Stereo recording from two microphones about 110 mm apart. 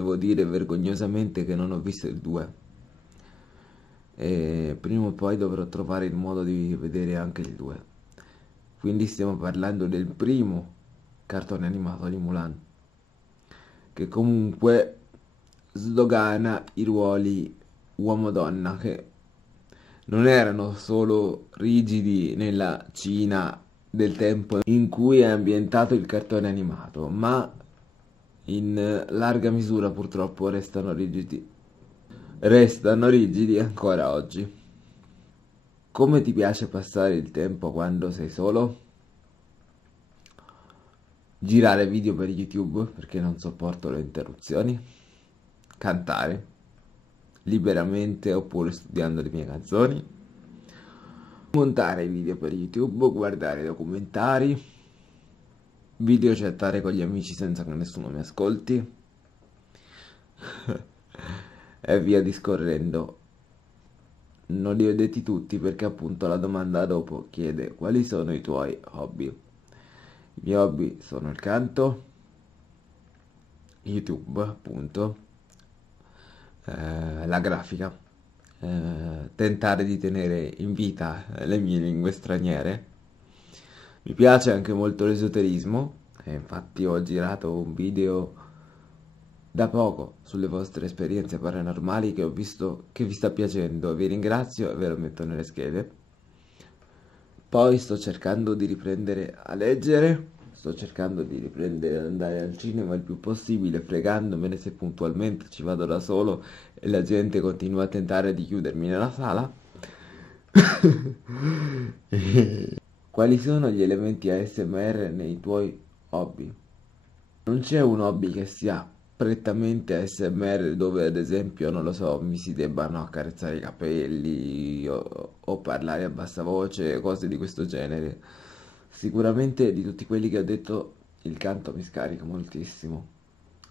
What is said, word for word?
Devo dire vergognosamente che non ho visto il due. E prima o poi dovrò trovare il modo di vedere anche il due. Quindi stiamo parlando del primo cartone animato di Mulan, che comunque sdogana i ruoli uomo-donna, che non erano solo rigidi nella Cina del tempo in cui è ambientato il cartone animato, ma in larga misura purtroppo restano rigidi. Restano rigidi ancora oggi. Come ti piace passare il tempo quando sei solo? Girare video per YouTube perché non sopporto le interruzioni? Cantare liberamente oppure studiando le mie canzoni? Montare video per YouTube, guardare documentari, video chattare con gli amici senza che nessuno mi ascolti e via discorrendo. Non li ho detti tutti perché appunto la domanda dopo chiede quali sono i tuoi hobby. I miei hobby sono il canto, YouTube appunto, eh, la grafica, eh, tentare di tenere in vita le mie lingue straniere. Mi piace anche molto l'esoterismo e infatti ho girato un video da poco sulle vostre esperienze paranormali che ho visto che vi sta piacendo. Vi ringrazio e ve lo metto nelle schede. Poi sto cercando di riprendere a leggere, sto cercando di riprendere ad andare al cinema il più possibile, fregandomene se puntualmente ci vado da solo e la gente continua a tentare di chiudermi nella sala. Quali sono gli elementi A S M R nei tuoi hobby? Non c'è un hobby che sia prettamente A S M R dove ad esempio, non lo so, mi si debbano accarezzare i capelli o, o parlare a bassa voce, cose di questo genere. Sicuramente di tutti quelli che ho detto il canto mi scarica moltissimo.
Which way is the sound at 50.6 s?
10° right (ahead or behind).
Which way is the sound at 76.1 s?
10° right (ahead or behind).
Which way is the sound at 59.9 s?
10° right (ahead or behind).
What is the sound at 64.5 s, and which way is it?
Speech, 10° right (ahead or behind).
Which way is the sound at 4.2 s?
5° right (ahead or behind).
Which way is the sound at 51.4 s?
5° right (ahead or behind).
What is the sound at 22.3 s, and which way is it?
Speech, centre (ahead or behind).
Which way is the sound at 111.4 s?
15° right (ahead or behind).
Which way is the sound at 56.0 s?
5° right (ahead or behind).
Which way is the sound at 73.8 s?
10° right (ahead or behind).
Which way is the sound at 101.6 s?
30° right (ahead or behind).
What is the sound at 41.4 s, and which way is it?
Speech, 10° right (ahead or behind).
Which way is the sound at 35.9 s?
10° right (ahead or behind).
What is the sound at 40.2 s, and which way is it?
Biting, 10° right (ahead or behind).